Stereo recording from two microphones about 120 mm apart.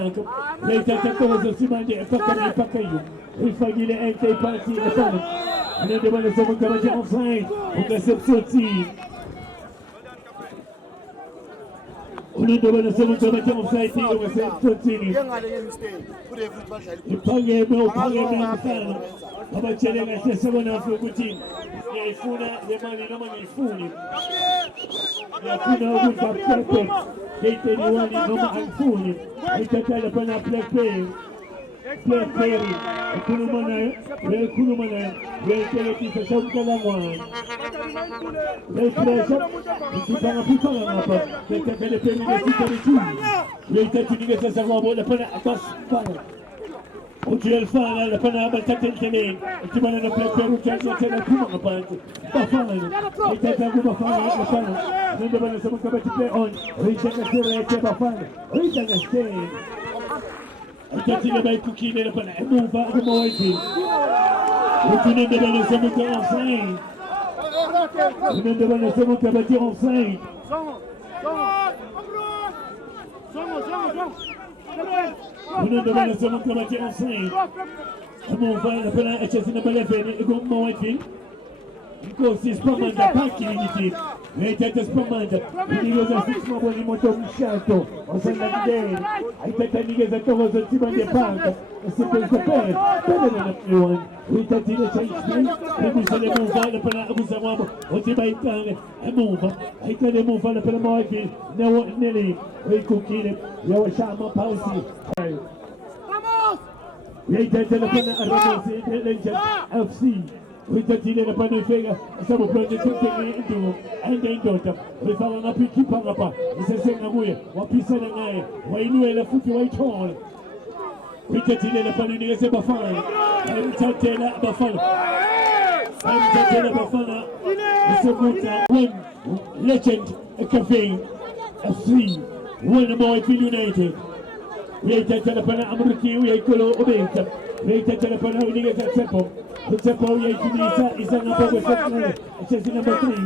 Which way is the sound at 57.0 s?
30° right (ahead or behind).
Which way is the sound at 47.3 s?
55° right (ahead or behind).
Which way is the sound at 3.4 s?
45° right (ahead or behind).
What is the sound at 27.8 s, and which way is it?
A man's voice, 30° left (ahead or behind).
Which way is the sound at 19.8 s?
45° right (ahead or behind).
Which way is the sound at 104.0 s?
45° right (ahead or behind).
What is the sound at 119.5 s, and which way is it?
A man's voice, 45° right (ahead or behind).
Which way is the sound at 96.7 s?
50° right (ahead or behind).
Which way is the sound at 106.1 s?
30° right (ahead or behind).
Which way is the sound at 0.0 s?
30° right (ahead or behind).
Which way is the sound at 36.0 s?
50° right (ahead or behind).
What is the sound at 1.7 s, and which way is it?
A man's voice, 45° right (ahead or behind).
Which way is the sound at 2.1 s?
30° right (ahead or behind).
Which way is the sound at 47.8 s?
55° right (ahead or behind).